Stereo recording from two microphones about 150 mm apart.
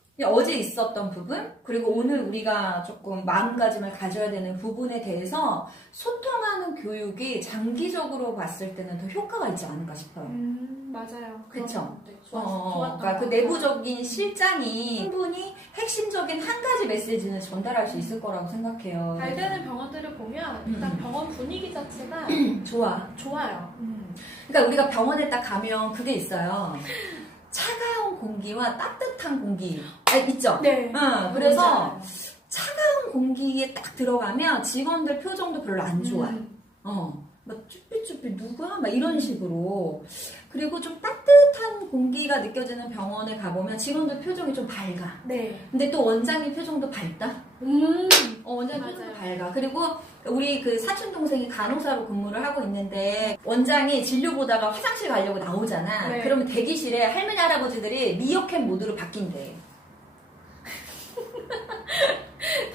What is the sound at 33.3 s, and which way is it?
A woman's voice, 15° left (ahead or behind).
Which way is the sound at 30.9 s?
15° left (ahead or behind).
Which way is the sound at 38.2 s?
15° left (ahead or behind).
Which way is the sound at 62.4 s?
10° right (ahead or behind).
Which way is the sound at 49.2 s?
15° left (ahead or behind).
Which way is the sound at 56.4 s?
15° left (ahead or behind).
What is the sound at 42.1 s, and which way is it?
A woman's voice, 15° left (ahead or behind).